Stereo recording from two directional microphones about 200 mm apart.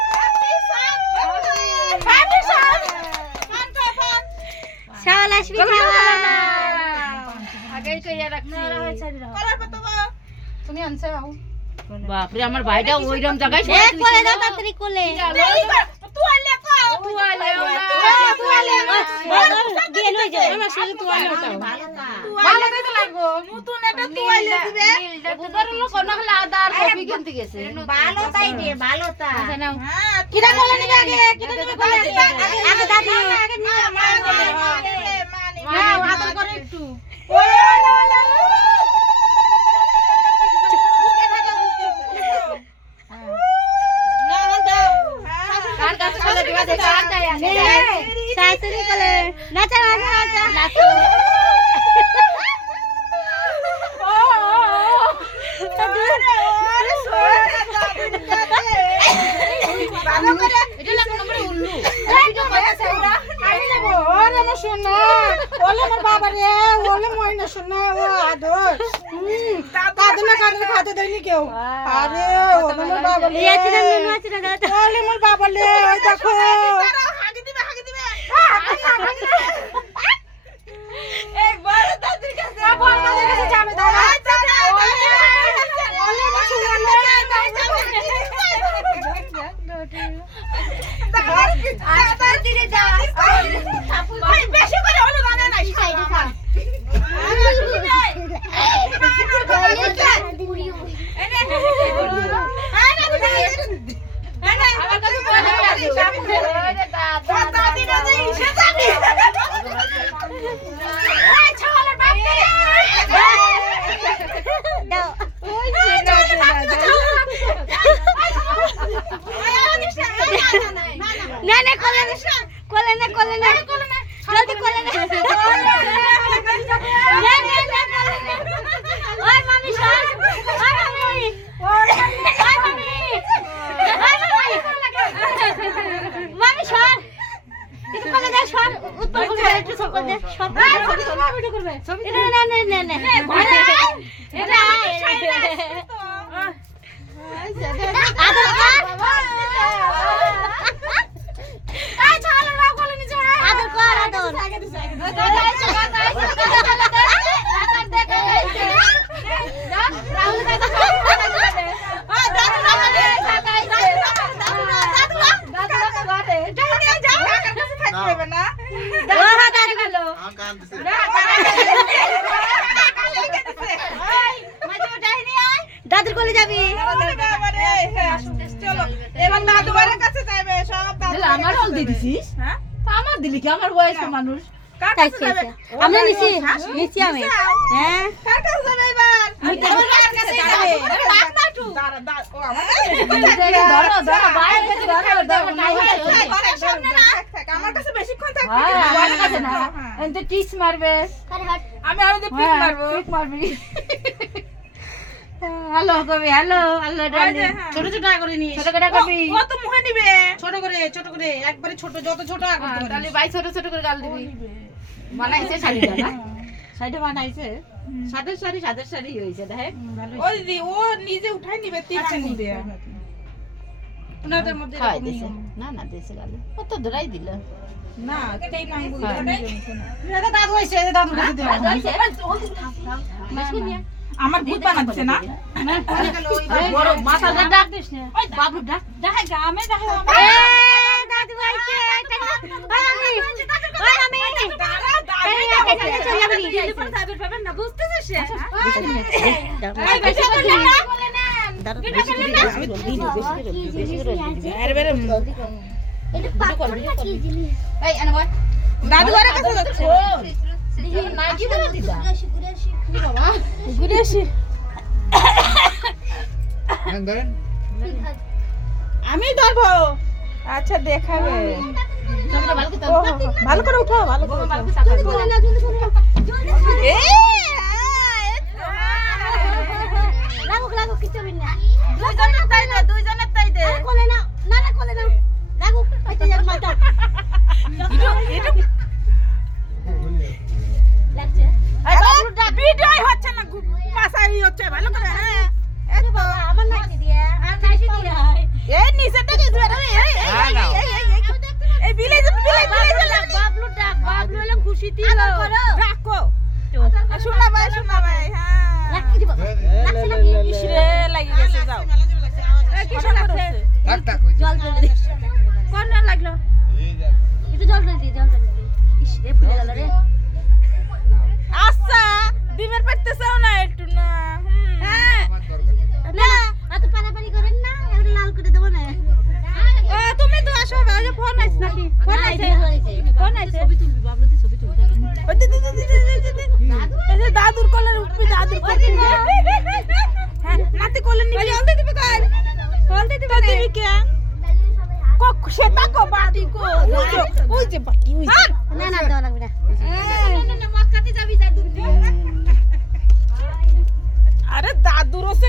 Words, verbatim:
বাপরে আমার ভাইটা ওইরকম জায়গায় কোলে দাও তাড়াতাড়ি কোলে তুয়ালে কও তুয়ালে তুয়ালে দিয়ে লই যাও আমার শুধু তুয়ালে ওটাও ভালো তো লাগবো নতুন একটা তুয়ালে দিবে বুদার লোক কোন হলো আদার কপি কিনতে গেছে ভালো তাই দে ভালো তা আচ্ছা নাও কিটা কোলে নিবে আগে কিটা নিবে কোলে আগে দাদি আগে না মা কোলে মা আদর করে একটু ওলে ওলে ওলে सासुरी कोले नाचा नाचा नाचा नाचो ओ ओ अरे अरे सोया ভালো করে এটা লাগো নম্বরে উল্লু এটা কইয়া সেটা আমি নেব ওরে আমার সোনা ওলে আমার বাবা রে ওলে মইনা সোনা ও আদর হুম কাদনা কাদনা খাতে দেইনি কেউ আরে ওলে আমার বাবা রে এই আছে না নুনু আছে না দাদা ওলে আমার বাবা রে ওই দেখো एक बार दादी के से बोल दादी के से जामे दादा चला ओले में सुगंध है आस्ते धीरे जा भाई बेशी করে অনুদান নাই সাইডে খা দাদুর কোলে যাবি চলো এবার দাদু বাড়ির কাছে যাবে সব দাদু আমার হল দিয়ে দিছিস হ্যাঁ আমার দিলি কি আমার বয়স্ক মানুষ আমরা নিচি নিচি আমি হ্যাঁ কার কাছে যাবে এবার আমি তোমার কার কাছে যাবে রাখ না একটু দাঁড়া দাঁড়া ও আমাকে ধরো ধরো বাইরে থেকে ধরো ধরো ঘরের সামনে না আমার কাছে বেশিক্ষণ থাকবে আমার কাছে না এত টিস মারবে আমি আর পিক মারবো পিক মারবি হ্যালো কবি হ্যালো আল্লাহ ডালে ছোট ছোট করে নিস ছোট করে কবি কত মুখে নিবে ছোট করে ছোট করে একবারে ছোট যত ছোট করতে তাহলে ভাই ছোট ছোট করে গাল দিবি বানাইছে শাড়িটা না শাড়িটা বানাইছে সাদের শাড়ি সাদের শাড়ি হইছে দেখ ওই দি ও নিজে উঠাই নিবে তিনটা নিবে ওনাদের মধ্যে না না দেশে গালে কত ধরাই দিল না তেই নাই বলতে এটা দাদু হইছে দাদু কাছে দাও হইছে আমার ভূত বানাচ্ছে না বড় মাথা ডাক দিস না ওই বাবু ডাক ডাক গ্রামে ডাক এ দাদু আইছে ওই আমি ওই আমি দাঁড়া দাঁড়া চলে যাবি দিল্লি পর সাইবার পাবেন না বুঝতেছিস এই বেশি বলে না বলে না এটা বলে না আমি দিন বেশি করে বেশি করে আরে বেরে এটা পাথরটা কি জিনিস এই আনে বল দাদু আরে কাছে যাচ্ছে না কি বলে দিদা কি বাবা ঘুরে আসি ধরেন আমি ধরবো আচ্ছা দেখাবে ভালো করে উঠাও ভালো করে লাগো লাগো কিছু না দুইজনের তাই দে দুইজনের তাই দে কোলে না না না কোলে না লাগো এটা যার মাথা এটা লাগছে এই বাবুটা ভিডিওই হচ্ছে না পাছাই হচ্ছে ভালো করে হ্যাঁ এই বাবা আমার নাকি দিয়া আর নাকি দিয়া এই নিচেটা কি ধরে এই এই এই এই বিলে বিলে বিলে বাবলু ডাক বাবলু হলো খুশি দিল রাখো শোনা ভাই শোনা ভাই হ্যাঁ লাগি দি বাবা লাগছে লাগি ইসরে লাগি গেছে যাও এই কি লাগছে টাক টাক জল জল দি কোন না লাগলো এই যা একটু জল জল দি জল জল দি ইসরে ফুলে গেল রে আচ্ছা ডিমের পেটতেছও না একটু না হ্যাঁ না এত পারাপারি করেন না একটু লাল করে দেব না ও তুমি তো আসো ওই যে ফোন আইছ নাকি ফোন আইছে ফোন আইছে ছবি তুলবি বাবলু দি ছবি তুলবি ওই দি দি দি এই যে দাদুর কোলে উঠবি দাদুর কোলে হ্যাঁ নাতি কোলে নিবি জলদি দিবি কর জলদি দিবি দিবি কে কক সেটা কো বাটি কো ওই যে বাটি ওই না না দাও লাগবে না না না মত কাটি যাবি দাদুর আরে দাদুর ওসে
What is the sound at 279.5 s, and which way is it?
Music, 10° left (ahead or behind).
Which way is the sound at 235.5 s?
30° left (ahead or behind).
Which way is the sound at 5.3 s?
Centre (ahead or behind).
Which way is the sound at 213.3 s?
10° left (ahead or behind).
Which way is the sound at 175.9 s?
15° left (ahead or behind).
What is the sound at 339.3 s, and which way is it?
Hubbub, 5° right (ahead or behind).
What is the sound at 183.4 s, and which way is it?
A woman's voice, 20° left (ahead or behind).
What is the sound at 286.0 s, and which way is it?
Music, 15° left (ahead or behind).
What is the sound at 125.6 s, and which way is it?
Chatter, 15° right (ahead or behind).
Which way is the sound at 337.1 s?
5° left (ahead or behind).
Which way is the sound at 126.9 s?
5° left (ahead or behind).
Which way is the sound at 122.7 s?
5° right (ahead or behind).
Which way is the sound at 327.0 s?
15° left (ahead or behind).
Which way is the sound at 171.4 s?
15° left (ahead or behind).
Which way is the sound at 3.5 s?
30° left (ahead or behind).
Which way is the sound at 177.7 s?
15° left (ahead or behind).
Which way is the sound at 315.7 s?
5° left (ahead or behind).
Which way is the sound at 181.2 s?
15° left (ahead or behind).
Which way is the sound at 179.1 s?
20° left (ahead or behind).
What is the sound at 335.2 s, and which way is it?
Bleat, 10° left (ahead or behind).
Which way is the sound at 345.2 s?
10° left (ahead or behind).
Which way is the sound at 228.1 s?
25° left (ahead or behind).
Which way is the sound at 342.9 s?
5° left (ahead or behind).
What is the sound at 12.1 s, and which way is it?
Speech, 5° left (ahead or behind).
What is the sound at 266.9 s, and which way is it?
Speech, 40° left (ahead or behind).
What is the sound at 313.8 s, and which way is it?
Speech, 45° left (ahead or behind).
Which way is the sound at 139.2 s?
10° right (ahead or behind).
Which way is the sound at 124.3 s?
Centre (ahead or behind).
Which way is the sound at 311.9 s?
35° left (ahead or behind).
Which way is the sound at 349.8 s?
20° left (ahead or behind).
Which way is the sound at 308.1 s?
15° right (ahead or behind).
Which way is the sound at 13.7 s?
20° left (ahead or behind).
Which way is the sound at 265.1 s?
5° left (ahead or behind).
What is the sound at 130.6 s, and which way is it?
Children playing, centre (ahead or behind).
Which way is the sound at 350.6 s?
45° left (ahead or behind).